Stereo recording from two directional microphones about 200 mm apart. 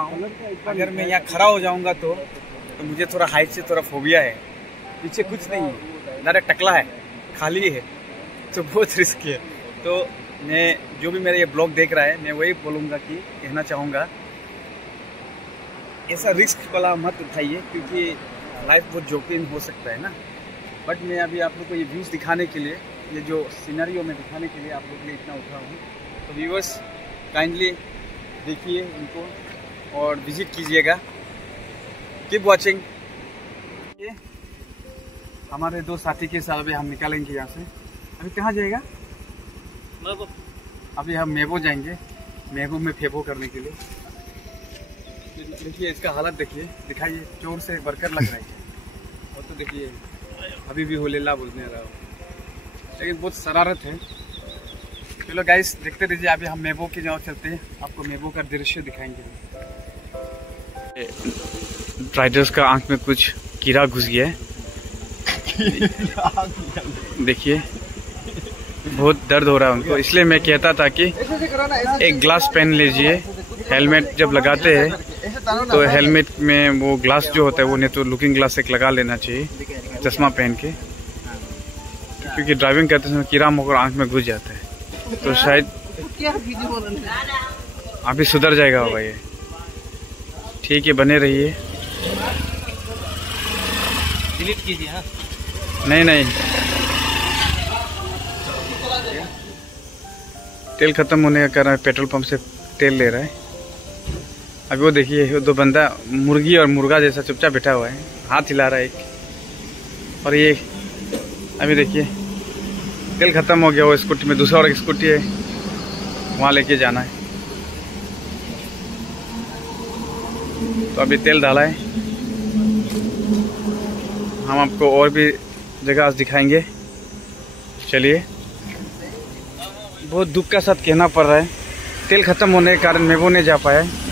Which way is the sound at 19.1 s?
25° right (ahead or behind).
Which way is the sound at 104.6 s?
5° right (ahead or behind).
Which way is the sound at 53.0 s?
40° left (ahead or behind).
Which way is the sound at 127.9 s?
5° right (ahead or behind).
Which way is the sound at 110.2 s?
5° right (ahead or behind).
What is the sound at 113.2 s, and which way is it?
Speech, 10° right (ahead or behind).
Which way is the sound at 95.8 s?
5° right (ahead or behind).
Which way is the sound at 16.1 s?
30° right (ahead or behind).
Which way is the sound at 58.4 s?
50° right (ahead or behind).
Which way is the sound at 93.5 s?
10° right (ahead or behind).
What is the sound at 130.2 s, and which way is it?
Speech, 5° right (ahead or behind).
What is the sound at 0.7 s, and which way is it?
Speech, 10° right (ahead or behind).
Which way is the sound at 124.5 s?
10° right (ahead or behind).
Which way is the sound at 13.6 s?
5° right (ahead or behind).